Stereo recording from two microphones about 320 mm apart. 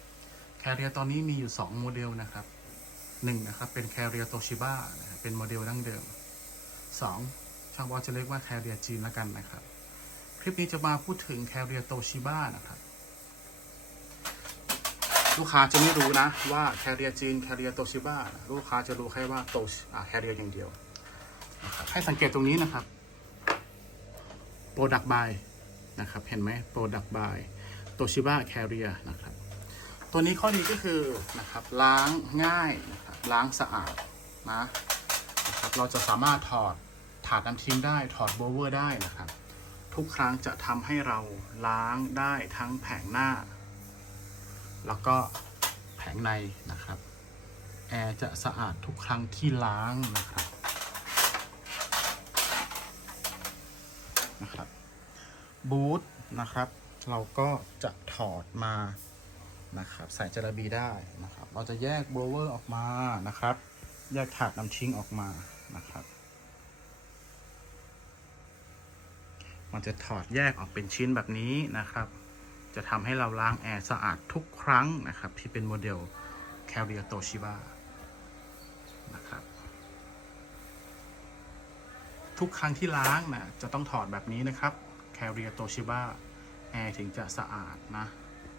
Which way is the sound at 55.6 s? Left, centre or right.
Centre.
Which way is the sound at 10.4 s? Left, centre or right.
Centre.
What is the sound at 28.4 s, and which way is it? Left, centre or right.
Speech, centre.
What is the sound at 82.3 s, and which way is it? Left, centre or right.
Speech, centre.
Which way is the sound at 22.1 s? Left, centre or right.
Centre.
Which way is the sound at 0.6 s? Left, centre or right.
Centre.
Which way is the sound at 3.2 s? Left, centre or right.
Centre.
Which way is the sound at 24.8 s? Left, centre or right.
Right.